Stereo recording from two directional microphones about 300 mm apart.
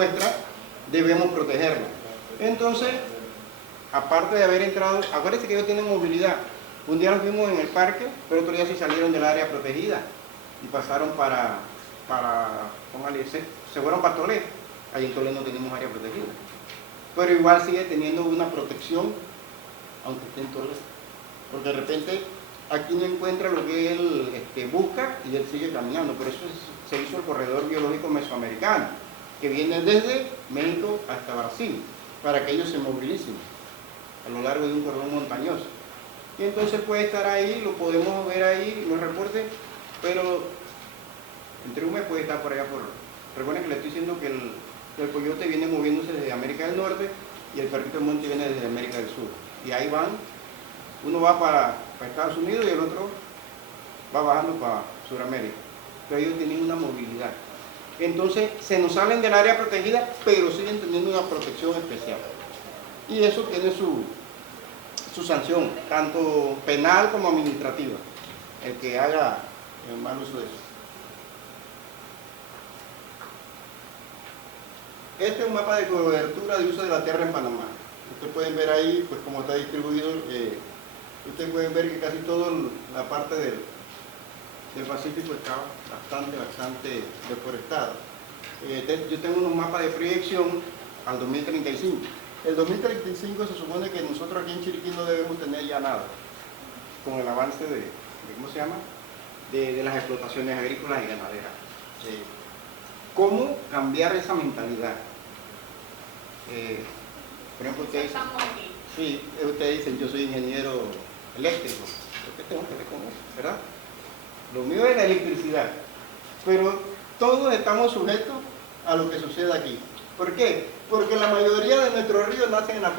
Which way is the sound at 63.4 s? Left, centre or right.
Centre.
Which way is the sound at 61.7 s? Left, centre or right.
Centre.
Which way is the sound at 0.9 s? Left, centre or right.
Centre.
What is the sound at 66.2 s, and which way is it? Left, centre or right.
A man's voice, right.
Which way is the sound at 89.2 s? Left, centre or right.
Centre.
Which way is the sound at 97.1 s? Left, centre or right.
Centre.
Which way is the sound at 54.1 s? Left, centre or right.
Centre.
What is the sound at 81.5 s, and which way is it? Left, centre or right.
A man's voice, centre.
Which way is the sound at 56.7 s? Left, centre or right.
Centre.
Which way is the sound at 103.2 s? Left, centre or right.
Centre.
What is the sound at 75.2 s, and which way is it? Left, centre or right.
A man's voice, centre.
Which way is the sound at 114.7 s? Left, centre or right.
Centre.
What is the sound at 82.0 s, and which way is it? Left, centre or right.
A man's voice, centre.